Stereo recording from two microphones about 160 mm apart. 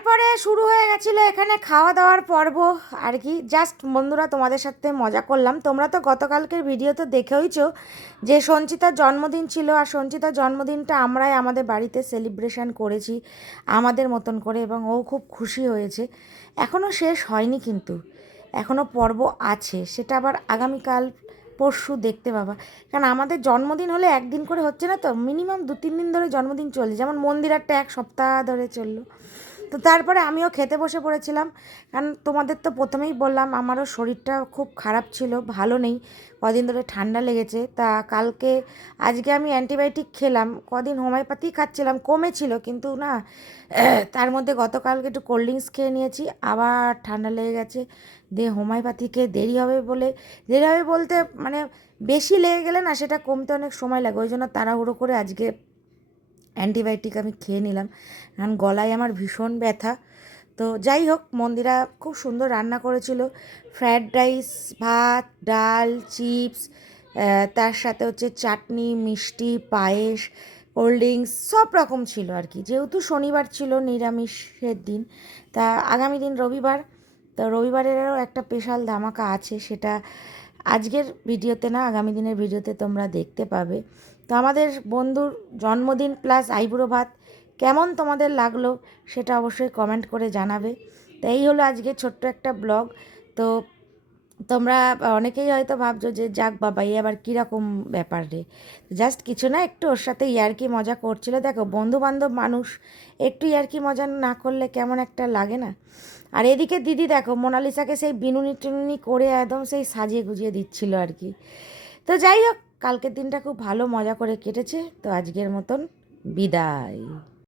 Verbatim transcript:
পরে শুরু হয়ে গেছিলো এখানে খাওয়া দাওয়ার পর্ব আর কি। জাস্ট বন্ধুরা তোমাদের সাথে মজা করলাম। তোমরা তো গতকালকের ভিডিও তো দেখেইছো যে সঞ্চিতার জন্মদিন ছিল, আর সঞ্চিতার জন্মদিনটা আমরাই আমাদের বাড়িতে সেলিব্রেশন করেছি আমাদের মতন করে, এবং ও খুব খুশি হয়েছে। এখনও শেষ হয়নি, কিন্তু এখনও পর্ব আছে, সেটা আবার আগামীকাল পরশু দেখতে পাবা। কারণ আমাদের জন্মদিন হলে একদিন করে হচ্ছে না তো, মিনিমাম দু তিন দিন ধরে জন্মদিন চলছে। যেমন মন্দিরারটা এক সপ্তাহ ধরে চললো। তো তারপরে আমিও খেতে বসে পড়েছিলাম, কারণ তোমাদের তো প্রথমেই বললাম আমারও শরীরটা খুব খারাপ ছিল, ভালো নেই, কদিন ধরে ঠান্ডা লেগেছে। তা কালকে আজকে আমি অ্যান্টিবায়োটিক খেলাম, কদিন হোমিওপ্যাথি খাচ্ছিলাম, কমেছিল, কিন্তু না তার মধ্যে গতকালকে একটু কোল্ড ড্রিঙ্কস খেয়ে নিয়েছি, আবার ঠান্ডা লেগে গেছে। দিয়ে হোমিওপ্যাথিকে দেরি হবে বলে, দেরি হবে বলতে মানে বেশি লেগে গেলে না সেটা কমতে অনেক সময় লাগে, ওই জন্য তাড়াহুড়ো করে আজকে অ্যান্টিবায়োটিক আমি খেয়ে নিলাম, কারণ গলায় আমার ভীষণ ব্যথা। তো যাই হোক, মন্দিরা খুব সুন্দর রান্না করেছিল, ফ্রায়েড রাইস, ভাত, ডাল, চিপস, তার সাথে হচ্ছে চাটনি, মিষ্টি, পায়েস, কোল্ড ড্রিঙ্কস সব রকম ছিল আর কি। যেহেতু শনিবার ছিল, নিরামিষের দিন, তা আগামী দিন রবিবার, তো রবিবারেরও একটা স্পেশাল ধামাকা আছে, সেটা আজকের ভিডিওতে না আগামী দিনের ভিডিওতে তোমরা দেখতে পাবে। তো আমাদের বন্ধুর জন্মদিন প্লাস আইবুড়ো ভাত কেমন তোমাদের লাগলো সেটা অবশ্যই কমেন্ট করে জানাবে। তো এই হলো আজকে ছোট্ট একটা ব্লগ। তো তোমরা অনেকেই হয়তো ভাবছো যে যাক বাবা এই আবার কীরকম ব্যাপার রে, জাস্ট কিছু না, একটু ওর সাথে ইয়ার্কি মজা করছিল। দেখো বন্ধু বান্ধব মানুষ, একটু ইয়ার্কি মজা না করলে কেমন একটা লাগে না। আর এদিকে দিদি দেখো মোনালিসাকে সেই বিনুনি টিনুনি করে একদম সেই সাজিয়ে গুজিয়ে দিচ্ছিল আর কি। তো যাই হোক, কালকের দিনটা খুব ভালো মজা করে কেটেছে। তো আজকের মতন বিদায়।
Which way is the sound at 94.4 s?
25° right (ahead or behind).